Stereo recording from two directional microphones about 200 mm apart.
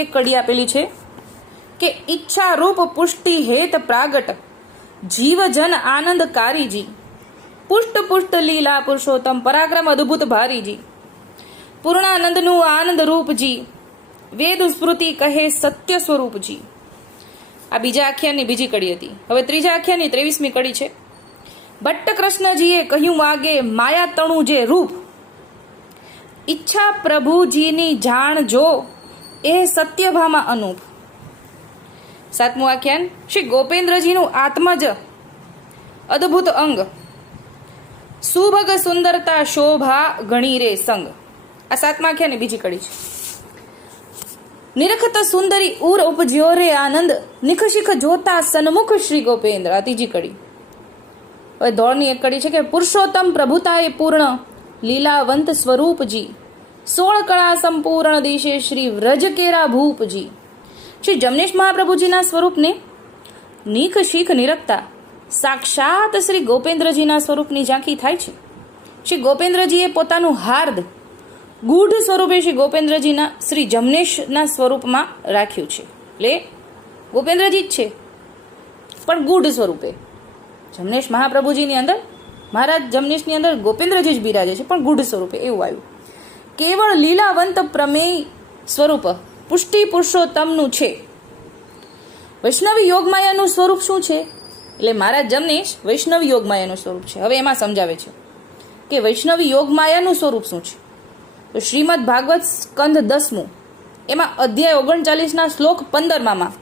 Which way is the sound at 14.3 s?
35° left (ahead or behind).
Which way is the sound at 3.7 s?
15° left (ahead or behind).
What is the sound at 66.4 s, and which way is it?
A woman's voice, 15° left (ahead or behind).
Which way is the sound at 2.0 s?
15° left (ahead or behind).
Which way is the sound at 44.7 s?
20° left (ahead or behind).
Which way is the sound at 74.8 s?
10° right (ahead or behind).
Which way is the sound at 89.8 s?
10° right (ahead or behind).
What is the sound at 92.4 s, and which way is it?
A woman's voice, 15° left (ahead or behind).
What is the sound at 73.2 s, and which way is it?
A woman's voice, 35° left (ahead or behind).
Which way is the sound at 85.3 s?
15° left (ahead or behind).